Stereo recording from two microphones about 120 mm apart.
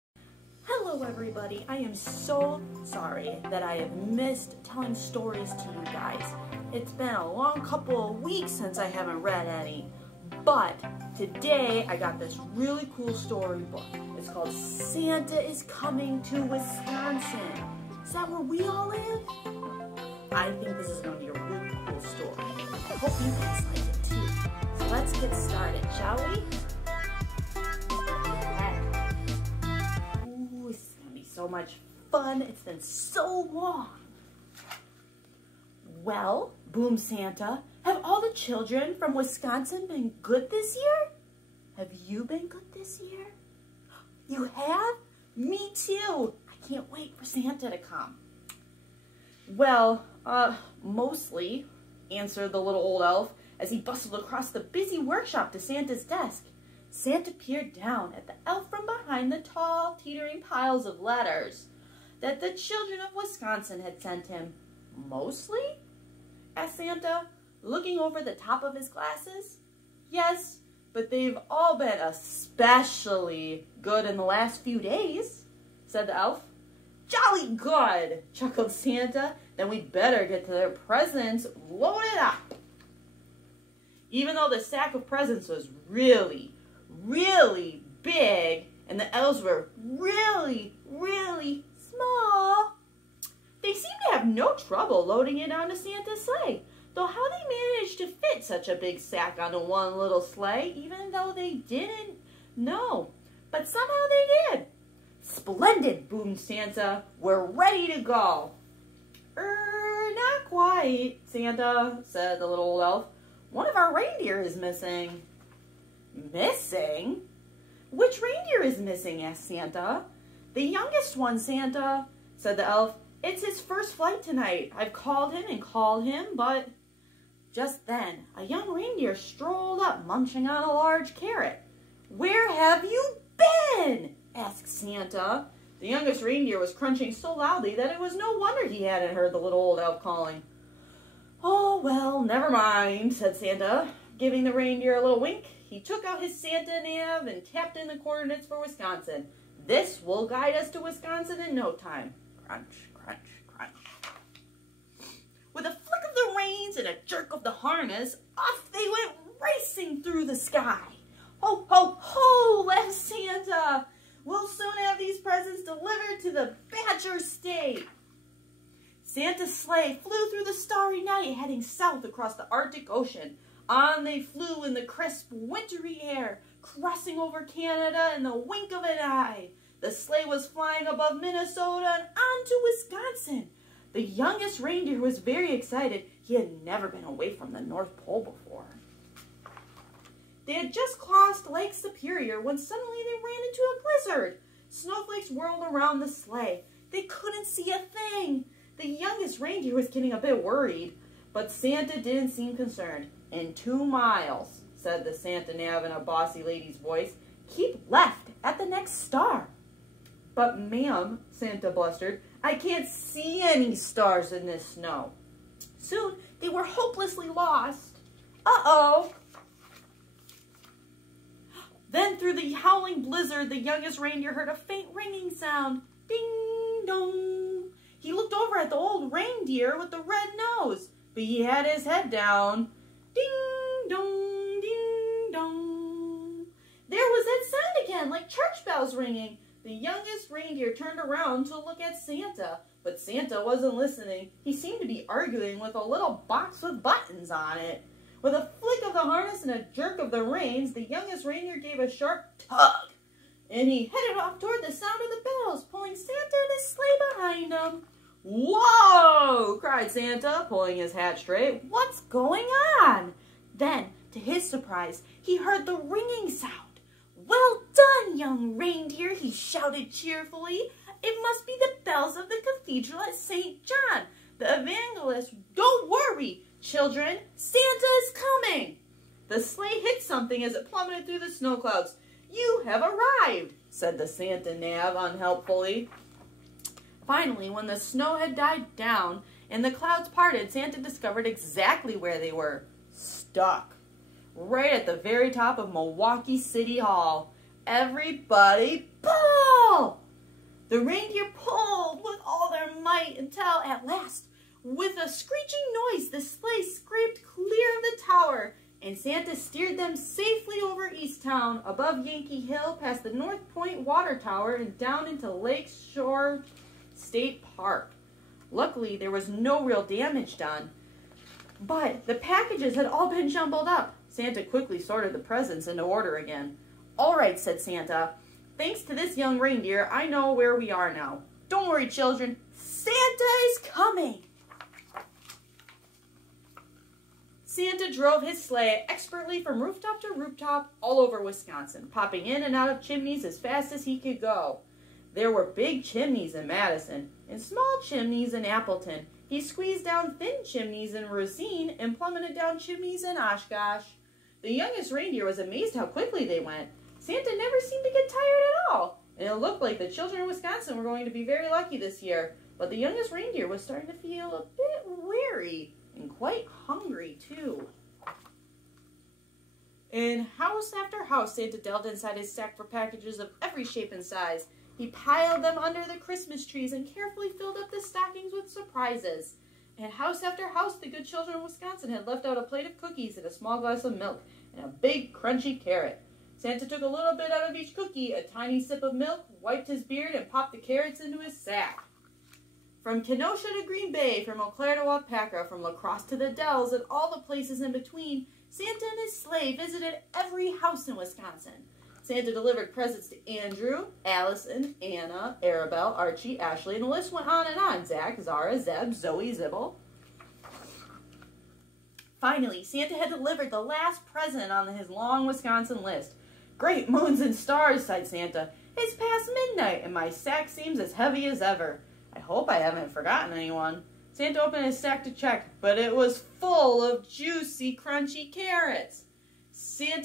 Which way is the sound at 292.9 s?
20° left (ahead or behind).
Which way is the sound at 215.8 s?
20° left (ahead or behind).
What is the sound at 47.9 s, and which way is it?
Speech, 15° left (ahead or behind).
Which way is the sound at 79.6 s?
15° left (ahead or behind).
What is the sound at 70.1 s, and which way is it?
Speech, 15° left (ahead or behind).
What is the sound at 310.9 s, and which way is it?
A woman's voice, 20° left (ahead or behind).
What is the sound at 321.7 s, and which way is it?
A woman's voice, 20° left (ahead or behind).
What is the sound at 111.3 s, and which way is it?
A woman's voice, 15° left (ahead or behind).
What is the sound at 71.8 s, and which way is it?
Speech, 15° left (ahead or behind).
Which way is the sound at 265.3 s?
15° left (ahead or behind).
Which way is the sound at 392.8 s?
20° left (ahead or behind).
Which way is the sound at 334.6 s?
Centre (ahead or behind).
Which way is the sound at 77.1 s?
25° left (ahead or behind).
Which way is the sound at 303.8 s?
25° left (ahead or behind).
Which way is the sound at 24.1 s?
Centre (ahead or behind).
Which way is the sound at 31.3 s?
20° left (ahead or behind).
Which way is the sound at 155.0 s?
15° left (ahead or behind).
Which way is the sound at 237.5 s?
15° left (ahead or behind).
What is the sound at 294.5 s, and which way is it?
A woman's voice, 15° left (ahead or behind).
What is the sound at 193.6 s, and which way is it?
A woman's voice, 15° left (ahead or behind).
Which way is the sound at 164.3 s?
20° left (ahead or behind).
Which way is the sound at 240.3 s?
15° left (ahead or behind).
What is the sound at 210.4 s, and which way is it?
A woman's voice, 15° left (ahead or behind).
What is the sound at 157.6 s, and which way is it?
Speech, centre (ahead or behind).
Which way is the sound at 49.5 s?
15° left (ahead or behind).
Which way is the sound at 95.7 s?
15° left (ahead or behind).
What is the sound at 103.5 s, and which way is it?
A woman's voice, 15° left (ahead or behind).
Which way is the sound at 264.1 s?
20° left (ahead or behind).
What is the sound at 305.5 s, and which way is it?
A woman's voice, 15° left (ahead or behind).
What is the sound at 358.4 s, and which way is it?
A woman's voice, 20° left (ahead or behind).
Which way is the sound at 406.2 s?
15° left (ahead or behind).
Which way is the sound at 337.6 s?
20° left (ahead or behind).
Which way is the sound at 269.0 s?
20° left (ahead or behind).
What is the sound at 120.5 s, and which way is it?
A woman's voice, 20° left (ahead or behind).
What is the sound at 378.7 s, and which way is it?
Speech, 15° left (ahead or behind).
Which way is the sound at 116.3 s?
20° left (ahead or behind).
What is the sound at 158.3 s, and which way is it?
A woman's voice, 20° left (ahead or behind).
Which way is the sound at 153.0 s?
20° left (ahead or behind).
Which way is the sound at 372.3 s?
20° left (ahead or behind).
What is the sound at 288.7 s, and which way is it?
Speech, 5° left (ahead or behind).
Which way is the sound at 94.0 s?
15° left (ahead or behind).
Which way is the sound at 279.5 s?
5° left (ahead or behind).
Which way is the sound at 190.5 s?
10° left (ahead or behind).